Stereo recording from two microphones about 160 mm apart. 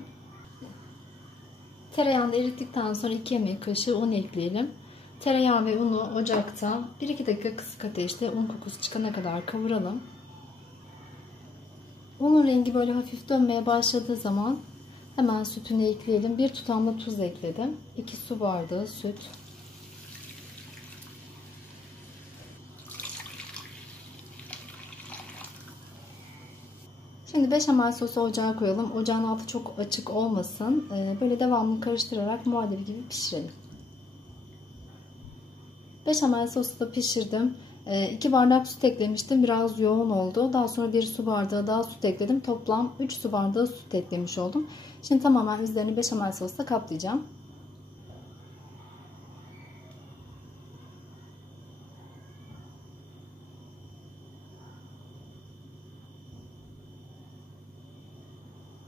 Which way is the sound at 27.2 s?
25° left (ahead or behind).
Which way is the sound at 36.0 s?
25° left (ahead or behind).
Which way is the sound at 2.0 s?
30° left (ahead or behind).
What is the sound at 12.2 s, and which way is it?
A woman's voice, 30° left (ahead or behind).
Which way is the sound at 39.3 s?
25° left (ahead or behind).